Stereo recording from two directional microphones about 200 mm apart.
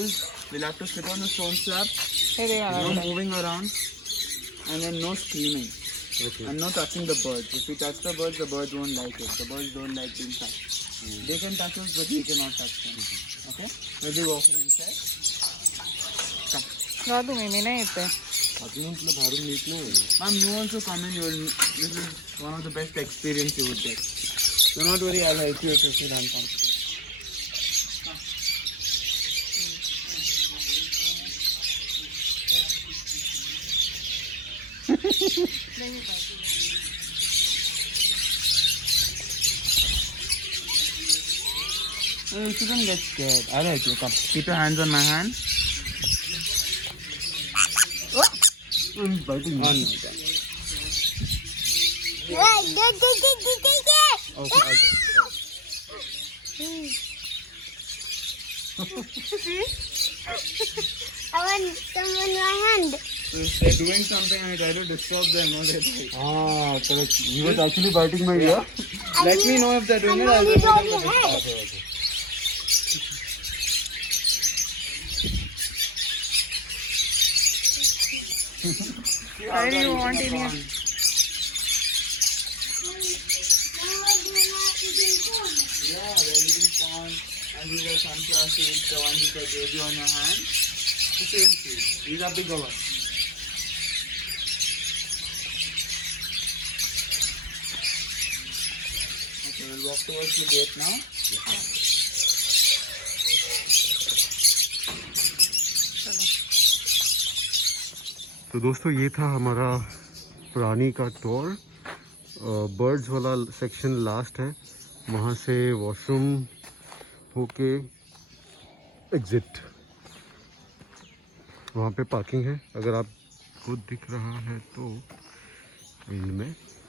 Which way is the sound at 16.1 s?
15° left (ahead or behind).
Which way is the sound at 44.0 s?
15° right (ahead or behind).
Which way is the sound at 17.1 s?
15° right (ahead or behind).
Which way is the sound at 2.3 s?
15° right (ahead or behind).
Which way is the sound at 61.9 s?
20° left (ahead or behind).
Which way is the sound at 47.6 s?
Centre (ahead or behind).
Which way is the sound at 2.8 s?
5° right (ahead or behind).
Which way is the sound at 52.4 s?
15° left (ahead or behind).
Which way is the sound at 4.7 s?
Centre (ahead or behind).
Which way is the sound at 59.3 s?
5° right (ahead or behind).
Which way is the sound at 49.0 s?
10° right (ahead or behind).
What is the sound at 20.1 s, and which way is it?
Speech, centre (ahead or behind).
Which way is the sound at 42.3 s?
30° right (ahead or behind).